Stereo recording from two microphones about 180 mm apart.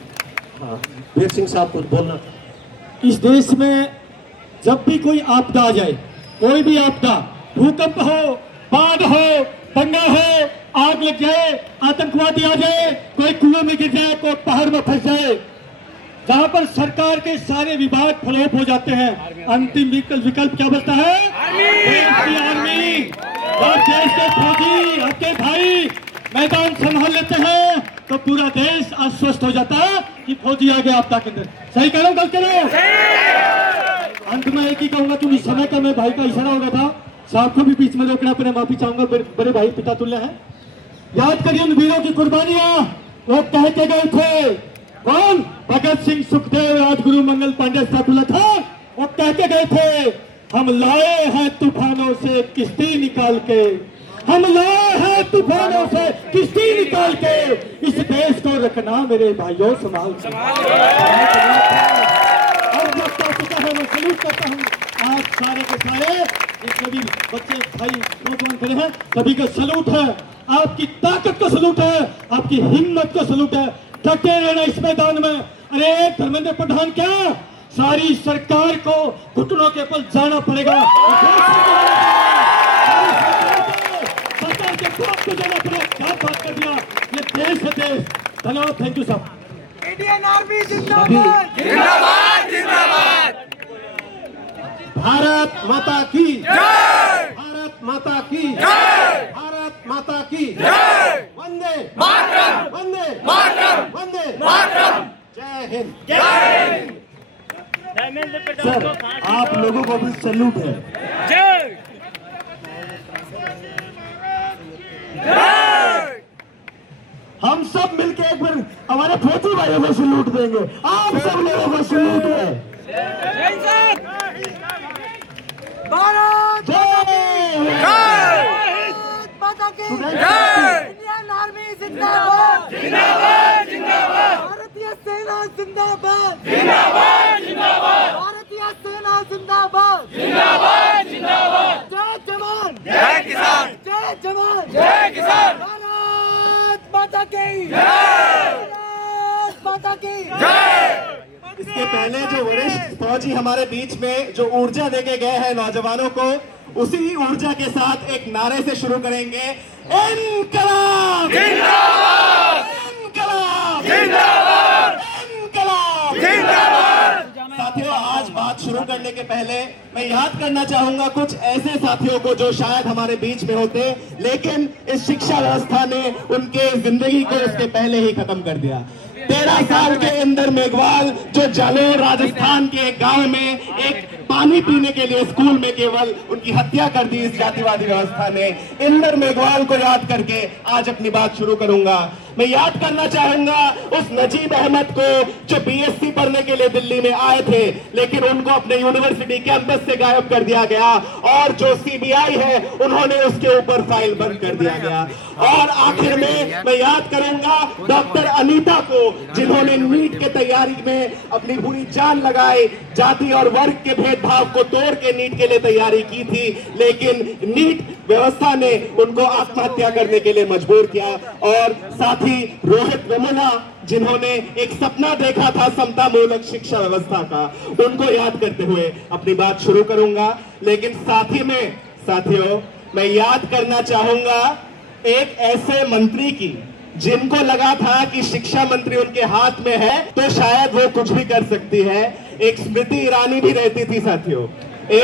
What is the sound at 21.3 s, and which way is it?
Speech, 60° right (ahead or behind).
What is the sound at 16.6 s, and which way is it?
A man's voice, 35° right (ahead or behind).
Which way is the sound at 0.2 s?
25° right (ahead or behind).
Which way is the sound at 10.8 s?
40° left (ahead or behind).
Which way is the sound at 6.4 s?
35° left (ahead or behind).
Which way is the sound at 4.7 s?
45° right (ahead or behind).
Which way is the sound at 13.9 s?
45° right (ahead or behind).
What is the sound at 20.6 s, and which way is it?
A man's voice, 40° right (ahead or behind).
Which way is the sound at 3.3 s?
25° right (ahead or behind).